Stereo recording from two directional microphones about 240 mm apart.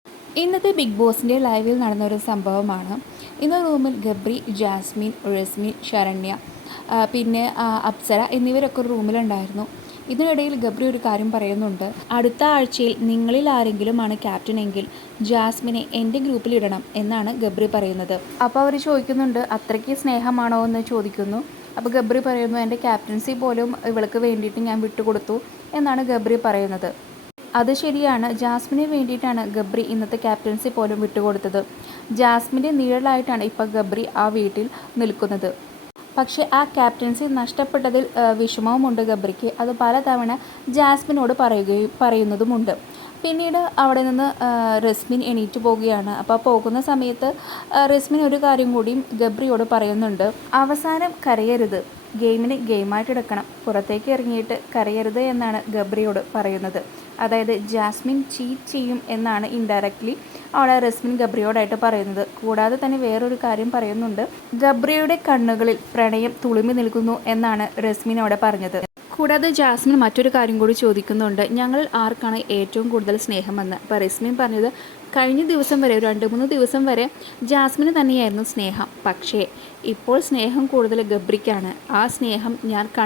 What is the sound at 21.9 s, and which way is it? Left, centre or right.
A woman's voice, centre.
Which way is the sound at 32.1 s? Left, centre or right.
Centre.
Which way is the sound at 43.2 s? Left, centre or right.
Centre.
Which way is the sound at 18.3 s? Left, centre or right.
Centre.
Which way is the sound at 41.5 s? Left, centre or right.
Left.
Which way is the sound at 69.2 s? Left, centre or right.
Left.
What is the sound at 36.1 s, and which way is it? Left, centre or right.
A woman's voice, centre.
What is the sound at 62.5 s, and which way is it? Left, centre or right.
Speech, centre.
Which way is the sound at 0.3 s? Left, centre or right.
Centre.